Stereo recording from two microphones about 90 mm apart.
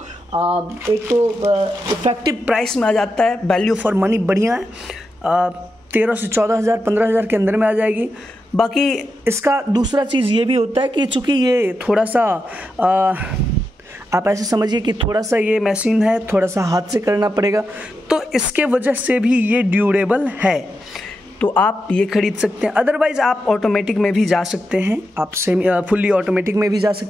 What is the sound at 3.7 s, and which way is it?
Speech, 20° right (ahead or behind).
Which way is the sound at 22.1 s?
5° right (ahead or behind).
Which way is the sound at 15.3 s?
15° right (ahead or behind).